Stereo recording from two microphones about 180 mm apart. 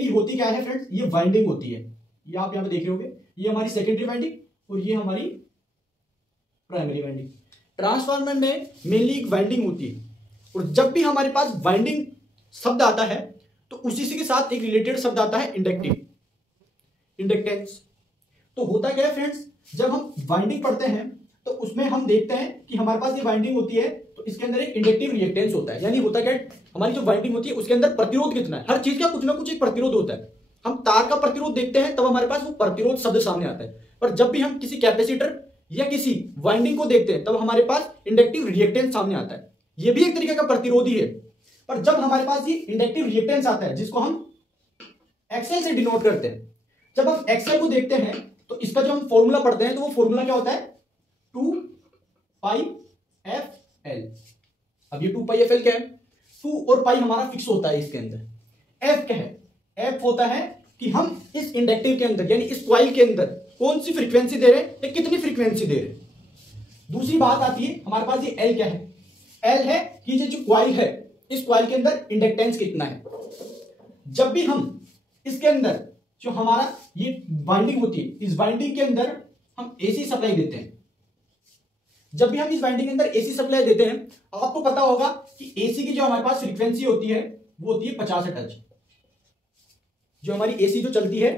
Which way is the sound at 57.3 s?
15° left (ahead or behind).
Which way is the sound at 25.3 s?
15° left (ahead or behind).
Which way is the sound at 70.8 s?
25° left (ahead or behind).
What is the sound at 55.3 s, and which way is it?
Speech, 15° left (ahead or behind).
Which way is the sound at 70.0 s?
15° left (ahead or behind).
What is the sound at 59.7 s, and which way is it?
Speech, 10° left (ahead or behind).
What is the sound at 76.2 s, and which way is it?
Speech, 10° left (ahead or behind).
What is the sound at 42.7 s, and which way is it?
Speech, 15° left (ahead or behind).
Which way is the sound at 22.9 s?
15° left (ahead or behind).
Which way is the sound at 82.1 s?
10° left (ahead or behind).